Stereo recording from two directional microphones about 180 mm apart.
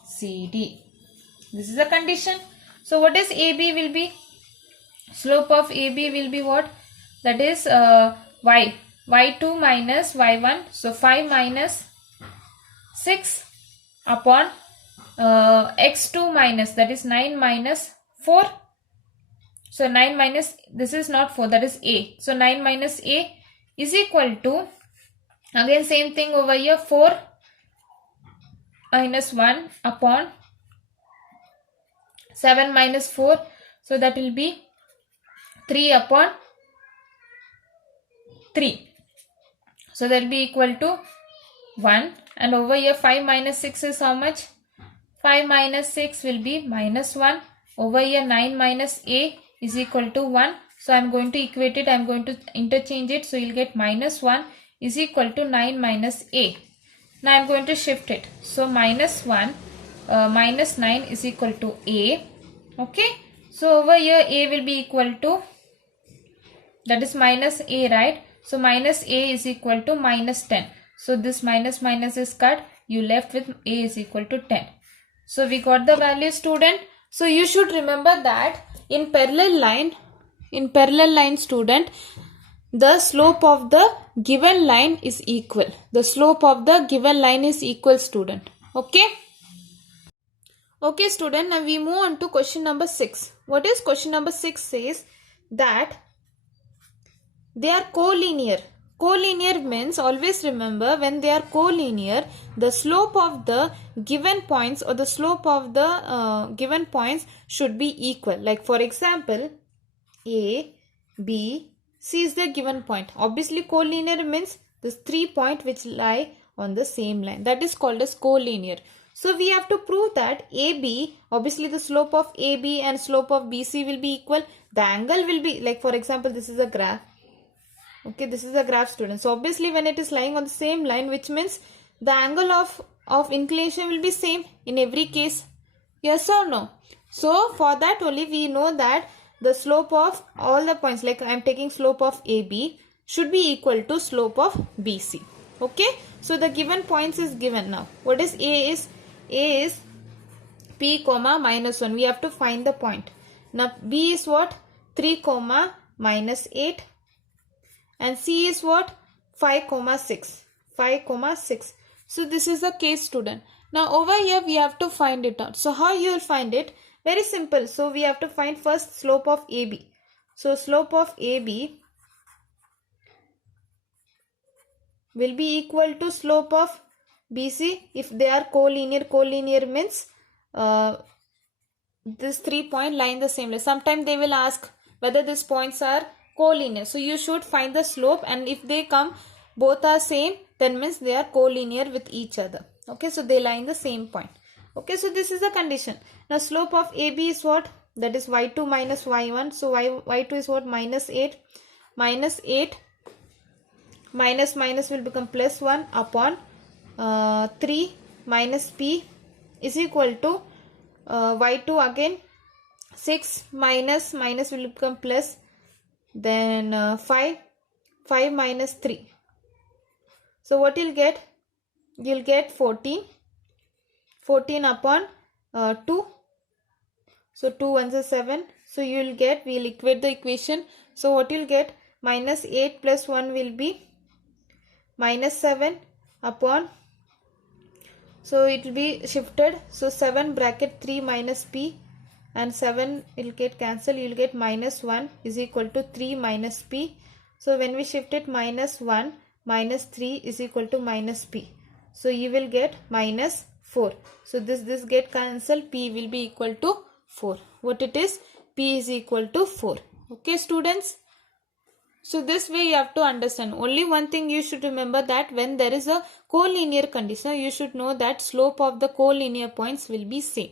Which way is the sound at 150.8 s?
40° right (ahead or behind).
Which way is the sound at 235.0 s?
40° right (ahead or behind).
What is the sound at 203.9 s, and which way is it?
A woman's voice, 40° right (ahead or behind).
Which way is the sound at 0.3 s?
55° right (ahead or behind).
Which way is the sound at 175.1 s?
40° right (ahead or behind).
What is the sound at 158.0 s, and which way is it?
A woman's voice, 35° right (ahead or behind).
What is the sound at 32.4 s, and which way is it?
Speech, 50° right (ahead or behind).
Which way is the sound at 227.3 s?
40° right (ahead or behind).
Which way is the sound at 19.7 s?
45° right (ahead or behind).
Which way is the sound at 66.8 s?
45° right (ahead or behind).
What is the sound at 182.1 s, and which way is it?
Speech, 40° right (ahead or behind).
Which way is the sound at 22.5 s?
45° right (ahead or behind).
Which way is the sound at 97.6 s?
35° right (ahead or behind).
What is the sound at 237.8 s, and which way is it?
A woman's voice, 40° right (ahead or behind).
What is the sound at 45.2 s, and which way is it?
Speech, 45° right (ahead or behind).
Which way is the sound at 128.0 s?
40° right (ahead or behind).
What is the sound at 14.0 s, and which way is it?
A woman's voice, 45° right (ahead or behind).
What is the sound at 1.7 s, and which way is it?
A woman's voice, 55° right (ahead or behind).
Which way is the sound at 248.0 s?
40° right (ahead or behind).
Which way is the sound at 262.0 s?
30° right (ahead or behind).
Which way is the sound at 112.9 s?
40° right (ahead or behind).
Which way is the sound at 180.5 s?
40° right (ahead or behind).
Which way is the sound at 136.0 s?
35° right (ahead or behind).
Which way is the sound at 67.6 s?
45° right (ahead or behind).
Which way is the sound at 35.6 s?
50° right (ahead or behind).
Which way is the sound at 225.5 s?
40° right (ahead or behind).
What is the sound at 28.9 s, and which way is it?
Speech, 50° right (ahead or behind).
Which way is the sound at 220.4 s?
35° right (ahead or behind).